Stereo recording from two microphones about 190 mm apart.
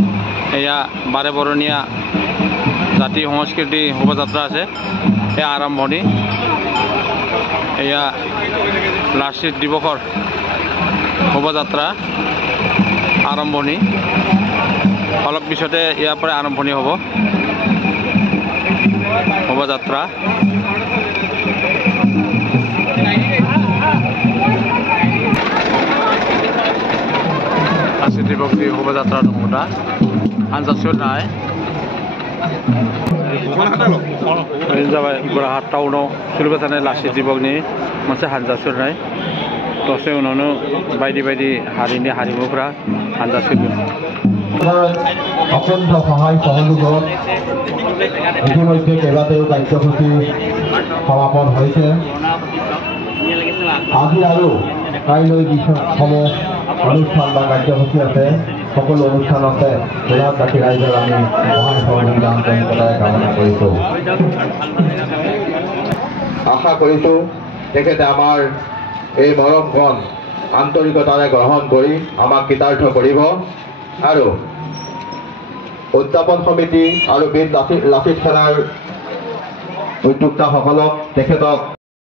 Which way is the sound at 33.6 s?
70° right (ahead or behind).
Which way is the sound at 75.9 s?
45° left (ahead or behind).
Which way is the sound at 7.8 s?
10° right (ahead or behind).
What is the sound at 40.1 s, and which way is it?
A man's voice, 10° right (ahead or behind).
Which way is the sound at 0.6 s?
5° right (ahead or behind).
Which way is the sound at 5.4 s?
5° right (ahead or behind).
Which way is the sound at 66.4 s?
55° left (ahead or behind).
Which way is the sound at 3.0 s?
10° right (ahead or behind).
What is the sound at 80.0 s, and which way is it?
A man's voice, 40° left (ahead or behind).